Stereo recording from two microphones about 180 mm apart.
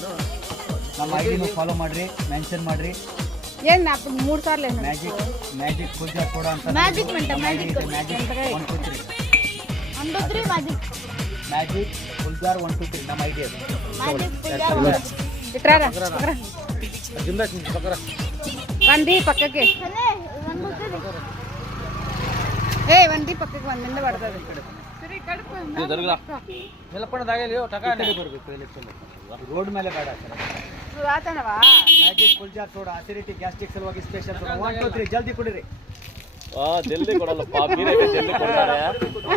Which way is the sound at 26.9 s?
5° left (ahead or behind).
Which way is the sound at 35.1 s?
15° right (ahead or behind).